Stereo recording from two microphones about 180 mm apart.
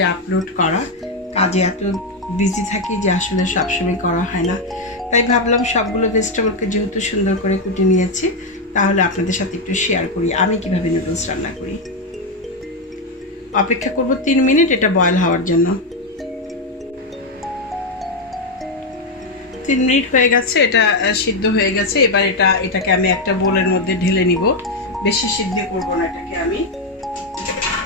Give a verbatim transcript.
Upload করা, কাজে এত বিজি থাকি যে আসলে সবসময় করা হয় না। তাই ভাবলাম সবগুলো ভেজিটেবলকে যেহেতু সুন্দর করে কুটে নিয়েছি, তাহলে আপনাদের সাথে একটু শেয়ার করি আমি কিভাবে নুডলস রান্না করি। অপেক্ষা করব তিন মিনিট এটা বয়েল হওয়ার জন্য। তিন মিনিট হয়ে গেছে, এটা সিদ্ধ হয়ে গেছে। এবার এটা এটাকে আমি একটা বোলের মধ্যে ঢেলে নিব, বেশি সিদ্ধ করব না এটাকে আমি।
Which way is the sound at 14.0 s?
45° left (ahead or behind).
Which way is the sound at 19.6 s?
45° left (ahead or behind).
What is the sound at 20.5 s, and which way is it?
Speech, 75° left (ahead or behind).